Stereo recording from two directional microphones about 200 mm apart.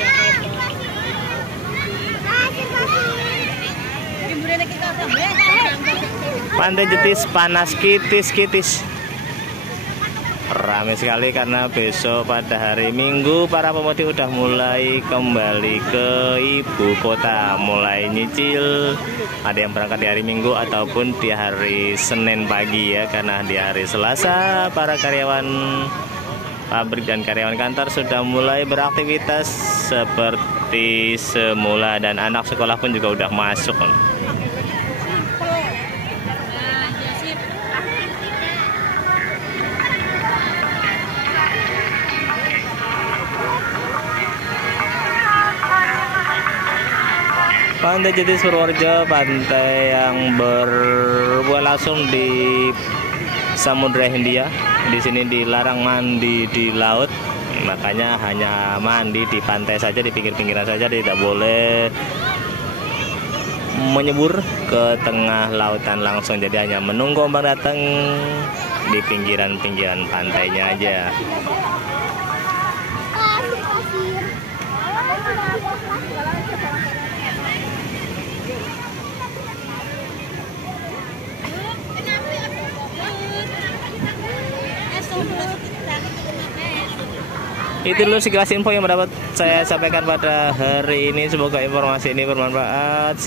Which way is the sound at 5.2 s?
30° left (ahead or behind).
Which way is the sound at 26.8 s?
10° right (ahead or behind).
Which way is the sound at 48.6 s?
20° right (ahead or behind).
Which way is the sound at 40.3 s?
60° left (ahead or behind).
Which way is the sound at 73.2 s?
25° right (ahead or behind).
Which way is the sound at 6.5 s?
15° right (ahead or behind).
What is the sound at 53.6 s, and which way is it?
Speech, 15° right (ahead or behind).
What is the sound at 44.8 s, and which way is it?
Vehicle, 10° left (ahead or behind).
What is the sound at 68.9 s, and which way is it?
Speech, 15° right (ahead or behind).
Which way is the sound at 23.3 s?
15° right (ahead or behind).